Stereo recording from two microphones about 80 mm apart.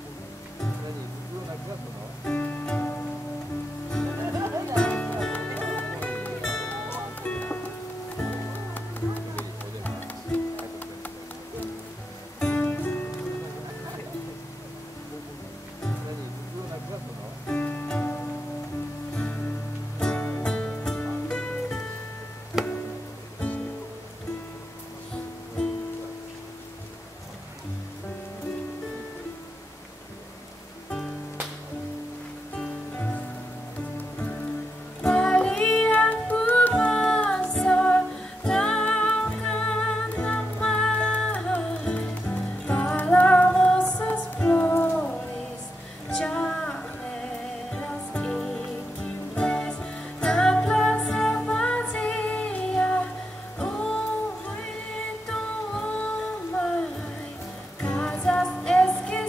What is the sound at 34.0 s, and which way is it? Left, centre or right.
Music, left.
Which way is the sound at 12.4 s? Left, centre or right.
Centre.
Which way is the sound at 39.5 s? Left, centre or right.
Centre.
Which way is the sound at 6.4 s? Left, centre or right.
Centre.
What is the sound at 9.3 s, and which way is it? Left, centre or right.
Music, left.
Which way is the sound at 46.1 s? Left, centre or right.
Centre.